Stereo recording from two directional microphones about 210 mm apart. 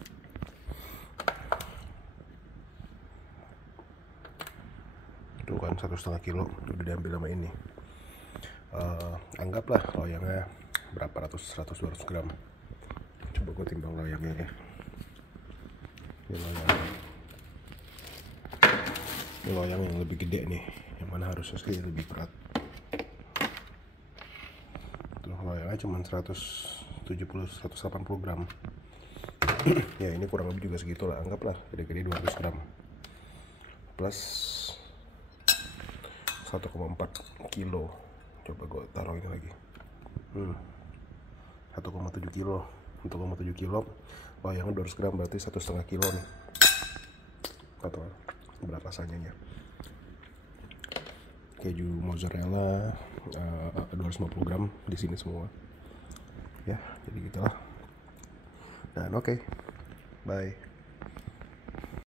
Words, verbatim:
Itu kan satu setengah kilo udah diambil sama ini. Uh, anggaplah loyangnya berapa ratus, seratus dua ratus gram. Coba gue timbang loyangnya ya. Ini loyang, ini loyang yang lebih gede nih, yang mana harusnya sih lebih berat. Tuh loyangnya cuma seratus tujuh puluh sampai seratus delapan puluh gram. Ya ini kurang lebih juga segitulah, anggaplah gede-gede dua ratus gram plus satu koma empat kilo. Coba gue taruh ini lagi. hmm. satu koma tujuh kilo. satu koma tujuh kilo loyangnya dua ratus gram, berarti satu setengah kilo nih. Atau berapa rasanya. Keju mozzarella uh, dua ratus lima puluh gram di sini semua. Ya, jadi gitulah. Dan oke. Okay. Bye.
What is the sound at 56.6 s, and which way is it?
Speech, 20° left (ahead or behind).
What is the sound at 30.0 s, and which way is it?
Speech, 40° left (ahead or behind).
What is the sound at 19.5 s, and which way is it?
Speech, 30° left (ahead or behind).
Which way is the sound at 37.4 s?
40° left (ahead or behind).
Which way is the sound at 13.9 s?
45° left (ahead or behind).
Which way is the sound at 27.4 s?
20° left (ahead or behind).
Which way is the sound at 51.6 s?
30° left (ahead or behind).